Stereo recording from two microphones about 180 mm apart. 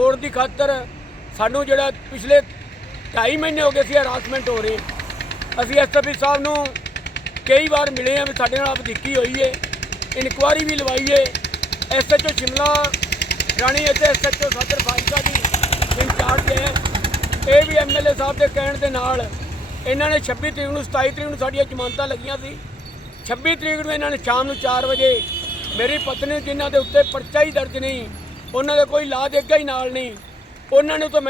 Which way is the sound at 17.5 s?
Centre (ahead or behind).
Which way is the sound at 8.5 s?
80° left.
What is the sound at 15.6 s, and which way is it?
Vehicle, 30° left (ahead or behind).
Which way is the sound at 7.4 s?
75° left (ahead or behind).